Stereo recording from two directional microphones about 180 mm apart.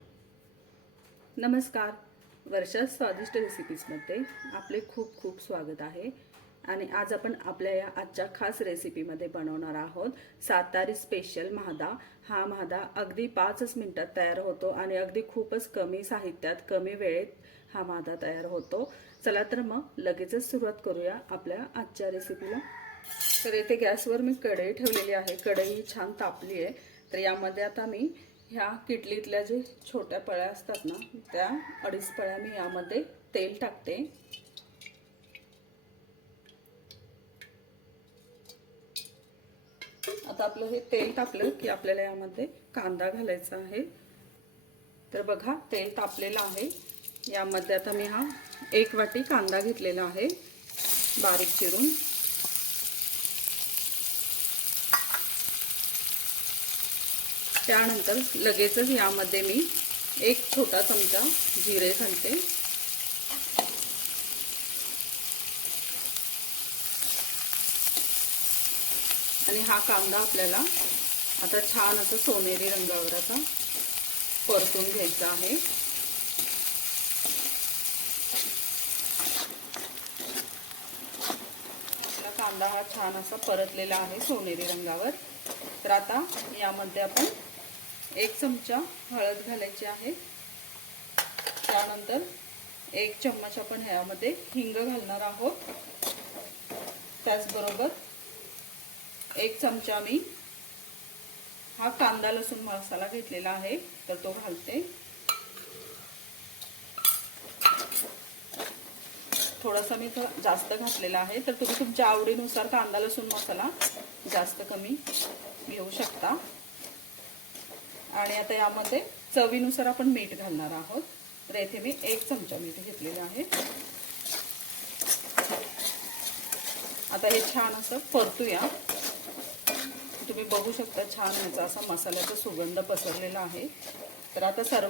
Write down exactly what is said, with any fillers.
नमस्कार, वर्षा स्वादिष्ट रेसिपीजमध्ये आपले खूप खूप स्वागत आहे। आणि आज आपण आपल्या या आजच्या खास रेसिपीमध्ये बनवणार आहोत सातारी स्पेशल महादा। हा महादा अगदी पाचच मिनिटात तयार होतो आणि अगदी खूपच कमी साहित्यात कमी वेळेत हा महादा तयार होतो। चला तर मग लगेचच सुरुवात करूया आपल्या आजच्या रेसिपीला। तर इथे गॅसवर मी कढई ठेवलेली आहे। कढई छान तापली आहे। तर यामध्ये आता मी ह्या किटलीतल्या जे छोट्या पळ्या असतात ना, त्या अडीच पळ्या मी यामध्ये तेल टाकते। आता आपलं हे तेल तापलं की आपल्याला यामध्ये कांदा घालायचा आहे। तर बघा तेल तापलेलं आहे। यामध्ये आता मी हा एक वाटी कांदा घेतलेला आहे बारीक चिरून। त्यानंतर लगेचच यामध्ये मी एक छोटा चमचा जिरे घालते। आणि हा कांदा आपल्याला आता छान असं सोनेरी रंगावर असा परतून घ्यायचा आहे। कांदा हा छान असा परतलेला आहे सोनेरी रंगावर। तर आता यामध्ये आपण एक चमचा हळद घालायची आहे। त्यानंतर एक चम्मच आपण ह्यामध्ये हिंग घालणार आहोत। त्याचबरोबर एक चमचा मी हा कांदा लसूण मसाला घेतलेला आहे, तर तो घालते। थोडासा मी जास्त घातलेला आहे, तर तुम्ही तुमच्या आवडीनुसार कांदा लसूण मसाला जास्त कमी घेऊ शकता। आणि आता यामध्ये चवीनुसार आपण मीठ घालणार आहोत। तर येथे मी एक चमचा मीठ घेतलेलं आहे। आता हे छान असं परतूया। तुम्ही बघू शकता छान याचा असा मसाल्याचा सुगंध पसरलेला आहे। तर आता सर्व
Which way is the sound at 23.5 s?
60° right (ahead or behind).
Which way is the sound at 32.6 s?
55° right (ahead or behind).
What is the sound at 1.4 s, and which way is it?
Speech, 55° right (ahead or behind).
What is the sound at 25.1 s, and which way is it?
A woman's voice, 60° right (ahead or behind).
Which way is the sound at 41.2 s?
60° right (ahead or behind).